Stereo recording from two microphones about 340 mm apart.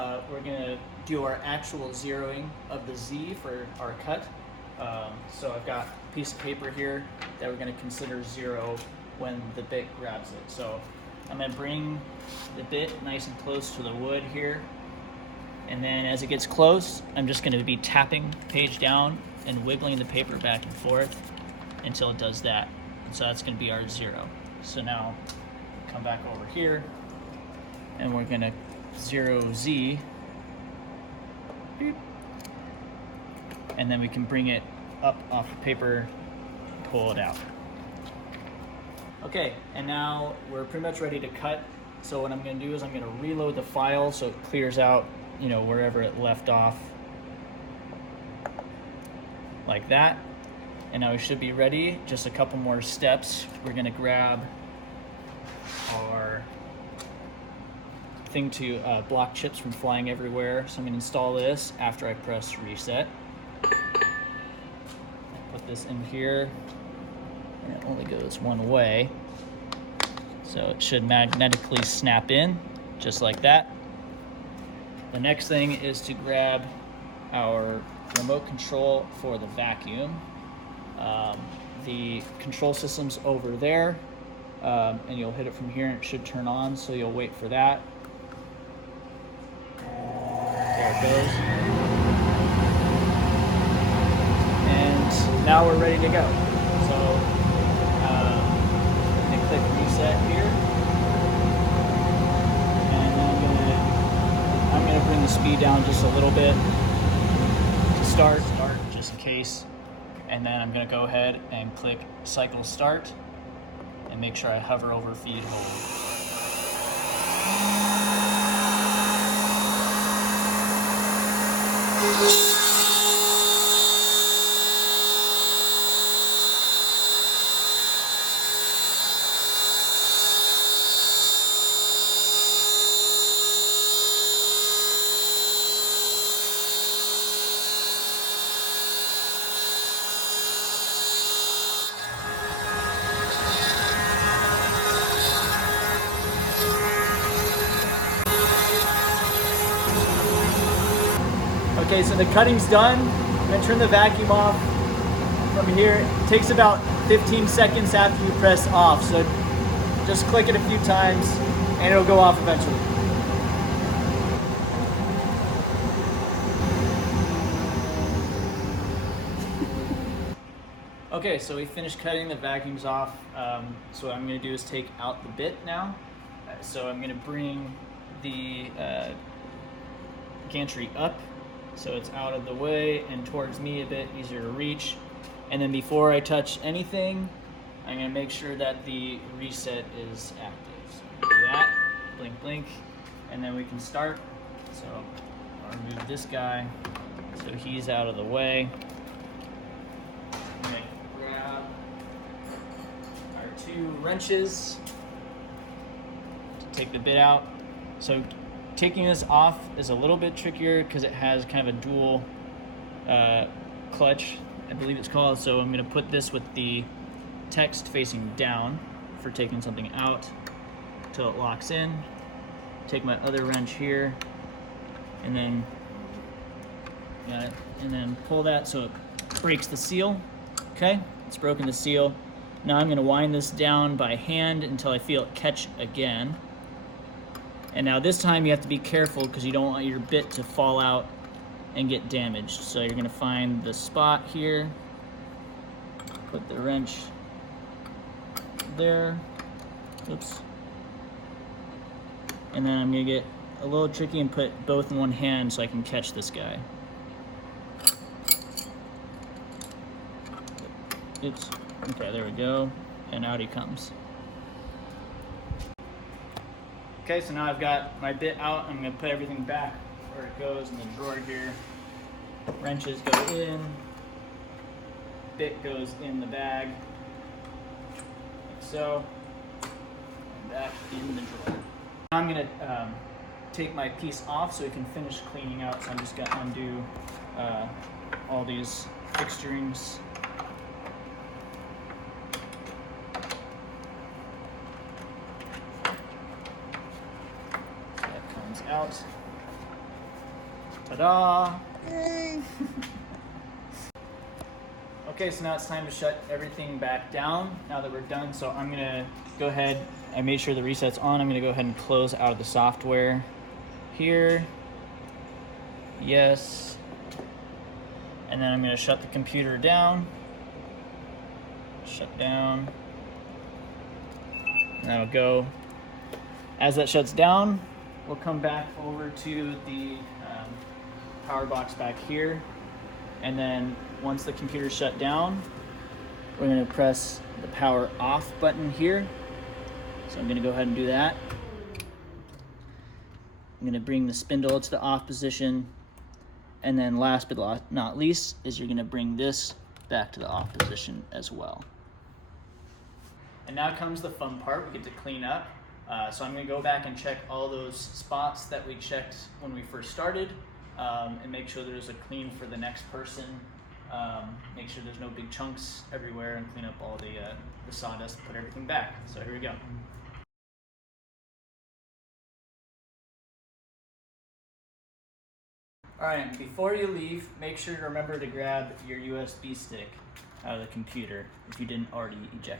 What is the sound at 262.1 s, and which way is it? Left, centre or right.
Speech, centre.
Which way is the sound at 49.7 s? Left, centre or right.
Right.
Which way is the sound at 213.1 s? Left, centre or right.
Right.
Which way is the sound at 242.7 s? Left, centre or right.
Centre.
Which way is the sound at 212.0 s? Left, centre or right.
Right.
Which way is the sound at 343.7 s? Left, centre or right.
Centre.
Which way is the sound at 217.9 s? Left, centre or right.
Right.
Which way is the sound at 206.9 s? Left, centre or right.
Right.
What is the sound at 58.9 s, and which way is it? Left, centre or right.
Speech, right.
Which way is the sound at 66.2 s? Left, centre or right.
Centre.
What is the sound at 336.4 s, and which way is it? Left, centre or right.
Speech, centre.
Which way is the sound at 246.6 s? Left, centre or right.
Centre.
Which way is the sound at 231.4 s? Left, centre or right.
Right.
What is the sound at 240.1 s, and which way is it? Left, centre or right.
Speech, centre.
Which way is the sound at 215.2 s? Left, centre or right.
Right.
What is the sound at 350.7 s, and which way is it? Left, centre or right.
Speech, centre.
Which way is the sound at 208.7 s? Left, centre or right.
Right.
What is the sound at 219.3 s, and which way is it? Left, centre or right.
Speech, centre.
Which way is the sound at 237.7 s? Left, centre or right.
Centre.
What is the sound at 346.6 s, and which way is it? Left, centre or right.
Speech, centre.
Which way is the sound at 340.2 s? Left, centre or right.
Centre.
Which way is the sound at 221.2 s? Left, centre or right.
Right.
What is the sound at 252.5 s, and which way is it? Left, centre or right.
Speech, centre.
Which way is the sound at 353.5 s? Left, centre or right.
Centre.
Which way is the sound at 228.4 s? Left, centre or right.
Right.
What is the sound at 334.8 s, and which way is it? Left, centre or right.
Speech, centre.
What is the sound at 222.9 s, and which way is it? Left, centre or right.
Speech, right.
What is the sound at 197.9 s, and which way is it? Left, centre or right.
Speech, right.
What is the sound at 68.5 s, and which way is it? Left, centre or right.
Speech, right.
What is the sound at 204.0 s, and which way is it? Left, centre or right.
Speech, centre.